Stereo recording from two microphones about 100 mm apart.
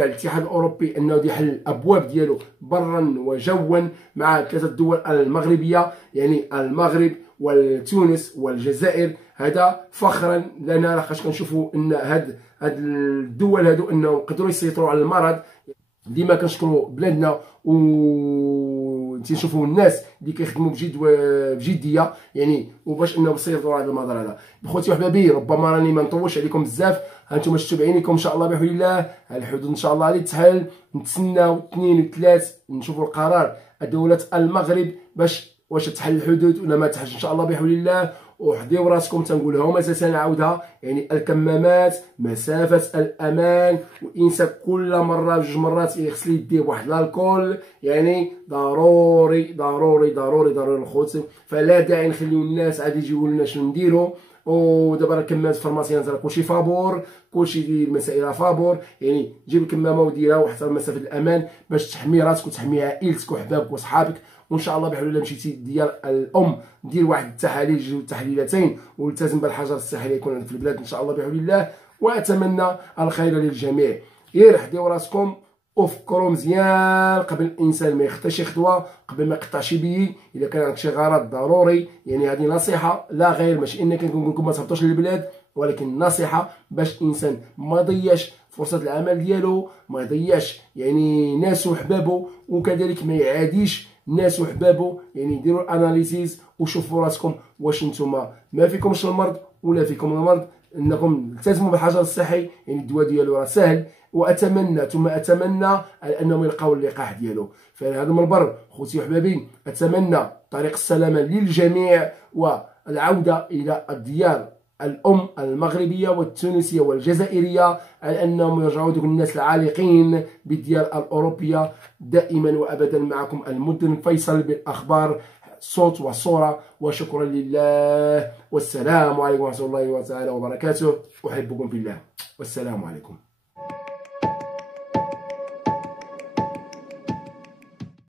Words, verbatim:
الاتحاد الاوروبي انه يحل الابواب ديالو برا وجوا مع ثلاثه الدول المغربيه، يعني المغرب وتونس والجزائر. هذا فخرا لنا لاخاطش كنشوفوا ان هاد هاد الدول هادو انهم قدروا يسيطروا على المرض. ديما كنشكروا بلادنا و تنشوفوا الناس اللي كيخدموا بجد بجديه يعني وباش انهم يسيطروا على المرض هذا. بخوتي وحبابي ربما راني ما نطولش عليكم بزاف، هانتوما شفتوا بعينيكم ان شاء الله بحول الله الحدود ان شاء الله غادي تحل. نتسناو اثنين وثلاث نشوفوا القرار دوله المغرب باش واش تحل الحدود ولا ما تحلش ان شاء الله بحول الله. وحضيو راسكم تنقول لهم اساسا نعاودها، يعني الكمامات، مسافه الامان، والانسان كل مره بجوج مرات يغسل يديه بواحد الكول، يعني ضروري ضروري ضروري ضروري الخوت. فلا داعي نخليو الناس عاد يجيو لنا شنو نديرو. ودابا راه الكمامات الفارماسيان راه كلشي فابور، كلشي ديال المسائل فابور، يعني جيب الكمامه وديرها واحترم مسافه الامان باش تحمي راسك وتحمي عائلتك وحبابك وصحابك. وان شاء الله بحول الله مشيتي ديال الام دير واحد التحاليل جوج تحليلتين والتزم بالحجر الصحي يكون عندك في البلاد ان شاء الله بحول الله. واتمنى الخير للجميع. غير حديو راسكم وفكروا مزيان قبل الانسان ما يخطى شي خطوه، قبل ما يقطع شي بيي. اذا كان عندك شي غرض ضروري، يعني هذه نصيحه لا غير، ماشي انك كنقول لكم ما تهبطوش للبلاد، ولكن نصيحه باش الانسان ما يضيعش فرصه العمل ديالو، ما يضيعش يعني ناس وحبابه، وكذلك ما يعاديش ناس وحبابه. يعني ديروا الاناليزيز وشوفوا راسكم واش نتوما ما فيكمش المرض ولا فيكم المرض، انكم تلتزموا بالحجر الصحي. يعني الدواء ديالو راه سهل، واتمنى ثم اتمنى انهم يلقاو اللقاح ديالو. فهذا المنبر خوتي وحبابي اتمنى طريق السلامه للجميع والعوده الى الديار الام المغربيه والتونسيه والجزائريه، على انهم يرجعوا دوك الناس العالقين بالديار الاوروبيه. دائما وابدا معكم المدن فيصل بالاخبار صوت وصوره، وشكرا لله والسلام عليكم ورحمه الله تعالى وبركاته. احبكم في الله والسلام عليكم.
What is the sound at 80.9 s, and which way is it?
Speech, 25° left (ahead or behind).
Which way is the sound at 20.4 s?
Centre (ahead or behind).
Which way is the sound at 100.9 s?
30° left (ahead or behind).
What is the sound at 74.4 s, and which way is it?
Speech, 5° left (ahead or behind).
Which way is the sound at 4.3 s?
35° left (ahead or behind).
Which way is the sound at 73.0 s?
30° left (ahead or behind).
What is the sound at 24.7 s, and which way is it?
Speech, centre (ahead or behind).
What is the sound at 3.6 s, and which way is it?
Speech, 15° left (ahead or behind).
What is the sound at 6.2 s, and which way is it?
Speech, centre (ahead or behind).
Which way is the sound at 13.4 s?
35° left (ahead or behind).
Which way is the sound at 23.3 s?
Centre (ahead or behind).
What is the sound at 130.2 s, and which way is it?
Speech, 15° left (ahead or behind).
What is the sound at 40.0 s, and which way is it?
Speech, centre (ahead or behind).